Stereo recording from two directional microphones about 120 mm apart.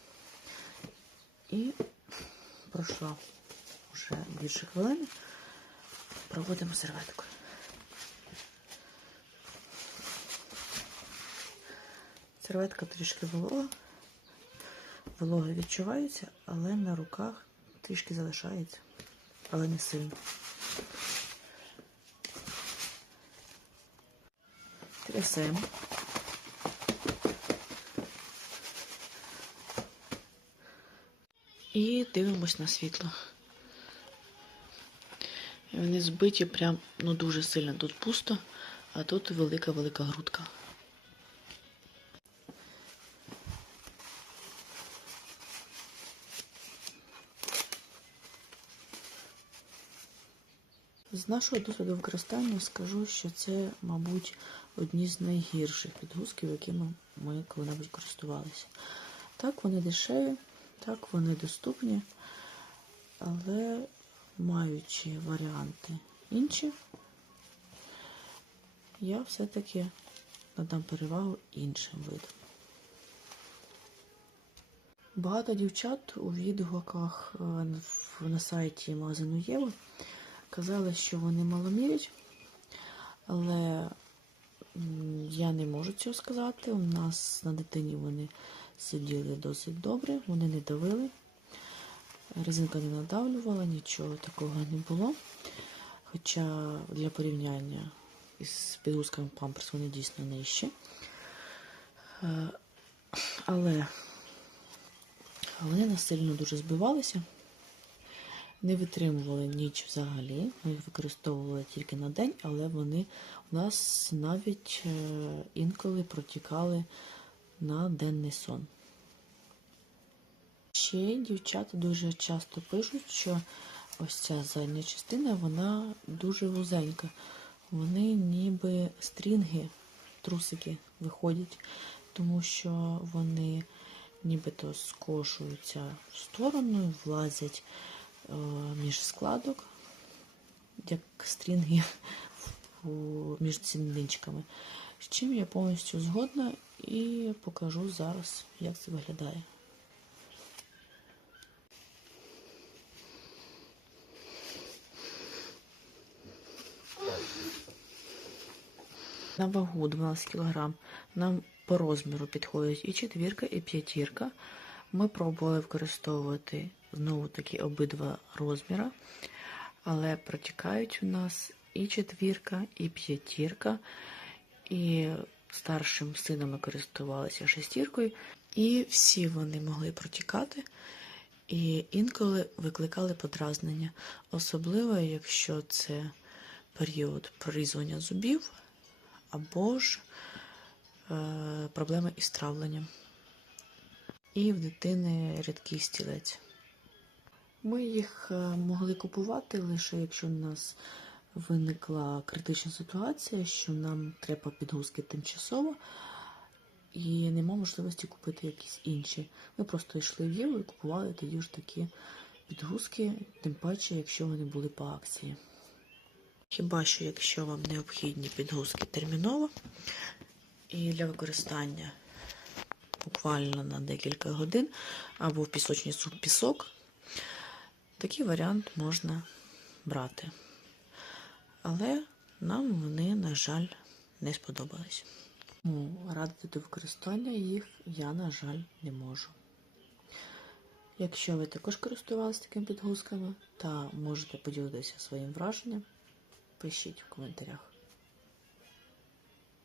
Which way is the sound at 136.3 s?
65° right (ahead or behind).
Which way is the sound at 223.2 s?
Centre (ahead or behind).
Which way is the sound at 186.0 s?
10° right (ahead or behind).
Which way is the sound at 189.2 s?
5° left (ahead or behind).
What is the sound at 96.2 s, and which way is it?
Speech, 55° right (ahead or behind).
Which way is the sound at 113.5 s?
65° right (ahead or behind).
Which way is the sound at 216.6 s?
20° right (ahead or behind).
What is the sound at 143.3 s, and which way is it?
Speech, 60° right (ahead or behind).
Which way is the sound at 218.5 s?
25° right (ahead or behind).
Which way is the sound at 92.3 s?
40° right (ahead or behind).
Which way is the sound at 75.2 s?
30° right (ahead or behind).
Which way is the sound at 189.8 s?
10° right (ahead or behind).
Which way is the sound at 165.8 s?
25° right (ahead or behind).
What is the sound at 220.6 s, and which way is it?
Speech, 10° right (ahead or behind).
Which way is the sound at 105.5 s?
65° right (ahead or behind).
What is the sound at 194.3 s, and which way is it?
Speech, 15° right (ahead or behind).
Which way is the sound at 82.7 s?
45° right (ahead or behind).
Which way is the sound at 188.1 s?
5° right (ahead or behind).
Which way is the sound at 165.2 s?
Centre (ahead or behind).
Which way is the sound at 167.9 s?
5° left (ahead or behind).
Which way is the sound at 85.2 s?
50° right (ahead or behind).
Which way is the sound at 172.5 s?
10° right (ahead or behind).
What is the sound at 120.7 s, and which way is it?
Speech, 45° right (ahead or behind).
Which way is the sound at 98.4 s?
75° right (ahead or behind).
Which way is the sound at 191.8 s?
5° right (ahead or behind).